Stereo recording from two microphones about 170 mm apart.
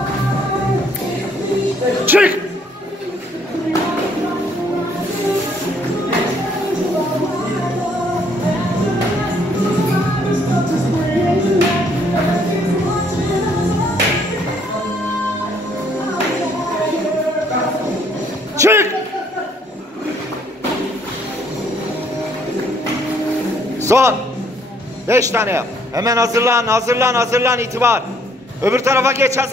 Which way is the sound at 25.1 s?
15° right (ahead or behind).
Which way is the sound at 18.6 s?
15° right (ahead or behind).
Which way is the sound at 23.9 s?
15° right (ahead or behind).